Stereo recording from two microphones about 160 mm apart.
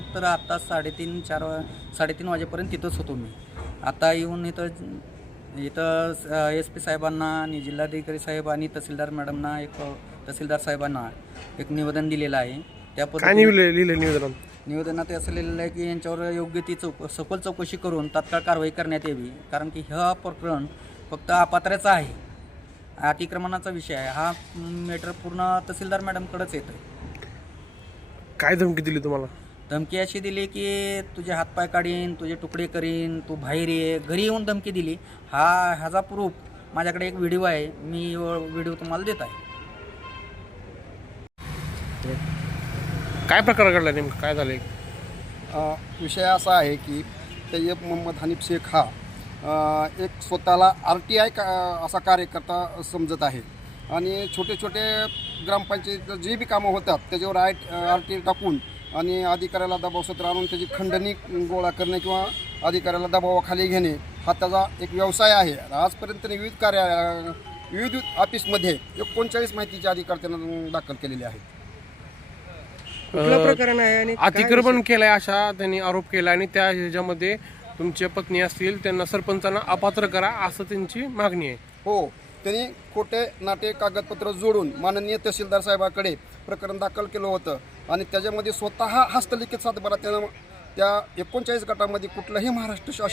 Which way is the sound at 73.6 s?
60° right (ahead or behind).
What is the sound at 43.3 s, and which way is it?
Speech, 5° right (ahead or behind).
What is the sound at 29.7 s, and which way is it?
A man's voice, 5° right (ahead or behind).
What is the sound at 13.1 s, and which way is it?
A man's voice, 15° right (ahead or behind).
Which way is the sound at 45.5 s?
10° right (ahead or behind).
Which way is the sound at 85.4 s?
5° right (ahead or behind).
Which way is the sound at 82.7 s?
10° right (ahead or behind).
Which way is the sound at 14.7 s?
5° right (ahead or behind).